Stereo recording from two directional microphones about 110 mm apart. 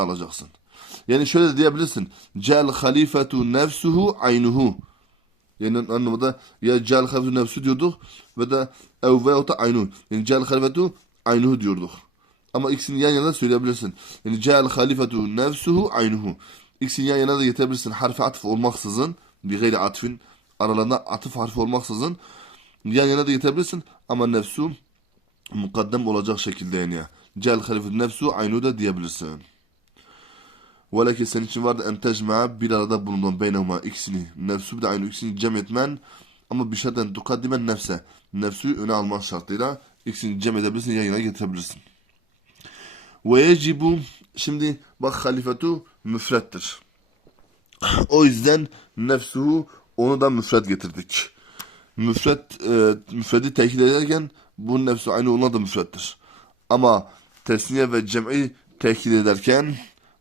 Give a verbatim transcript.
alacaksın. Yani şöyle diyebilirsin. Cel halifetu nefsuhu aynuhu. Yani anlamda ya cel halifetu nefsu diyorduk ve de ev veyahut da aynuhu. Yani cel halifetu aynuhu diyorduk. Ama ikisini yan yana söyleyebilirsin. Yani cel halifetu nefsuhu aynuhu. İkisini yan yana da getirebilirsin. Harfi atıf olmaksızın, bir gayri atfin aralarında atıf harfi olmaksızın yan yana da getirebilirsin. Ama nefsu mukaddem olacak şekilde yani. Cel halifetu nefsu aynuhu da diyebilirsin. Velakin senin için vardı en tecma'a bir arada bulunan beynehuma ikisini nefsu bir de aynuhu ikisini cem etmen ama bir şarttan tukaddimen nefse nefsuyu öne alman şartıyla ikisini cem edebilirsin, yan yana getirebilirsin. Ve yecibu şimdi bak halifetu müfrettir. O yüzden nefsuhu onu da müfret getirdik. Müfret e, müfredi tekit ederken bu nefsu aynı ona da müfrettir. Ama tesniye ve cem'i tekit ederken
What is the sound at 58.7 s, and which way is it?
Speech, 15° right (ahead or behind).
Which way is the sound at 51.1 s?
40° right (ahead or behind).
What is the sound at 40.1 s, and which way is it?
Speech, 70° right (ahead or behind).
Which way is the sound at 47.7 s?
65° left (ahead or behind).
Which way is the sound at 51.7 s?
65° right (ahead or behind).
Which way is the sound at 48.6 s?
60° left (ahead or behind).